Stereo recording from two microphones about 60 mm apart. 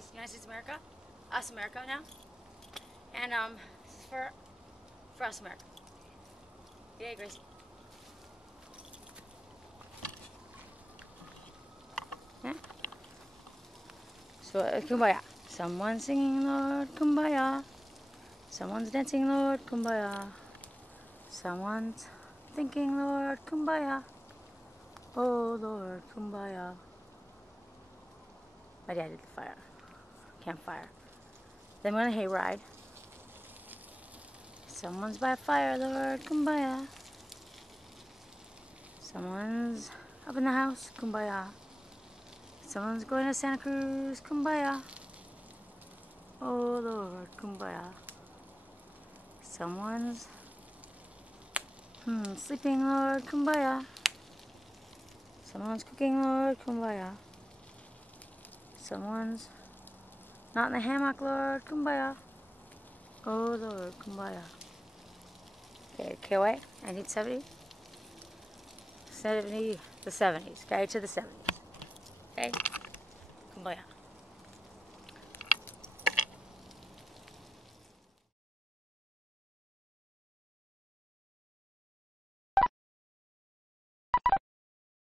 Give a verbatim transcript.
United States of America, Us America now, and um, this is for for Us America. Yay, Gracie. Yeah. So uh, Kumbaya. Someone's singing Lord Kumbaya. Someone's dancing Lord Kumbaya. Someone's thinking Lord Kumbaya. Oh Lord Kumbaya. My dad did the fire. Campfire. Then we're on a hayride. Someone's by a fire, Lord Kumbaya. Someone's up in the house, Kumbaya. Someone's going to Santa Cruz, Kumbaya. Oh Lord Kumbaya. Someone's hmm, sleeping, Lord Kumbaya. Someone's cooking, Lord Kumbaya. Someone's not in the hammock, Lord Kumbaya. Oh Lord Kumbaya. Okay, K O A, nineteen seventy. seventy, the seventies. Guide to the seventies. Okay? Kumbaya.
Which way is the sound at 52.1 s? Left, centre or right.
Centre.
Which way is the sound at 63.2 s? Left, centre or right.
Centre.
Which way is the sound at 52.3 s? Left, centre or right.
Centre.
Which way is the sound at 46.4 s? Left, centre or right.
Left.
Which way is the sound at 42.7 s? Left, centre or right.
Centre.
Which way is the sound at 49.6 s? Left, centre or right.
Right.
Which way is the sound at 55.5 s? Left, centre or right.
Centre.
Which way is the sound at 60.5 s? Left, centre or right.
Left.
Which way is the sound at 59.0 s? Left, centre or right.
Centre.